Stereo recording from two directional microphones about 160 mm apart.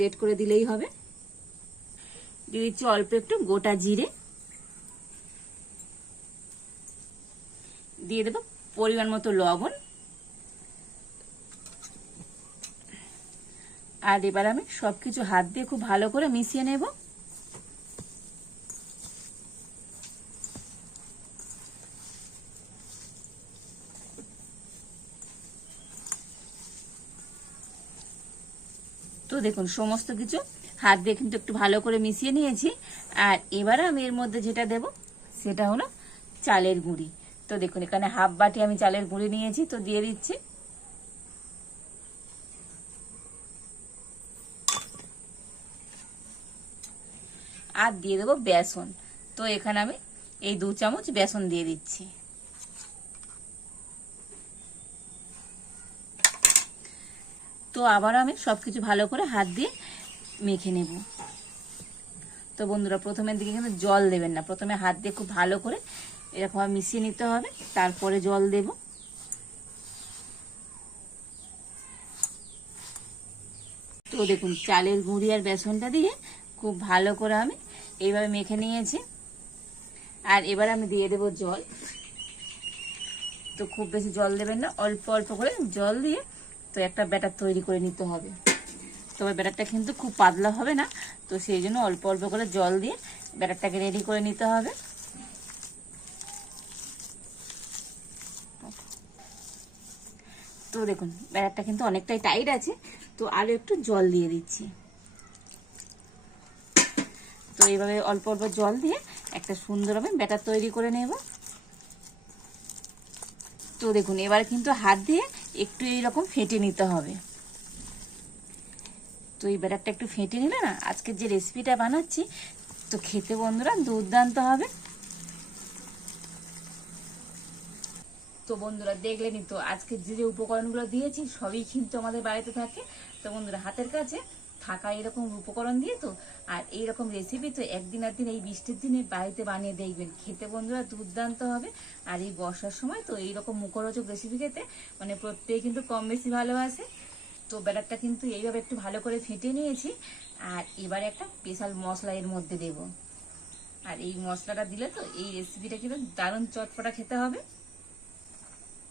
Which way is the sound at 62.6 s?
10° left (ahead or behind).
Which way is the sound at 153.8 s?
Centre (ahead or behind).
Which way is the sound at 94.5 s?
5° left (ahead or behind).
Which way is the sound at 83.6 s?
15° left (ahead or behind).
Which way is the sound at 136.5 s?
Centre (ahead or behind).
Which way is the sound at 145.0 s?
5° right (ahead or behind).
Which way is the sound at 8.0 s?
10° right (ahead or behind).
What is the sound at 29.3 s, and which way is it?
A woman's voice, 5° right (ahead or behind).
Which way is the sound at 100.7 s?
10° right (ahead or behind).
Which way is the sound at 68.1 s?
Centre (ahead or behind).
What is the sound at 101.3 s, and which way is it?
A woman's voice, 10° right (ahead or behind).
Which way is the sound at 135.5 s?
Centre (ahead or behind).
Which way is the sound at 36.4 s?
10° left (ahead or behind).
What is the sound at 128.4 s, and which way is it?
Speech, centre (ahead or behind).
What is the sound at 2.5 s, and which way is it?
Speech, 10° right (ahead or behind).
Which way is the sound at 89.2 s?
10° left (ahead or behind).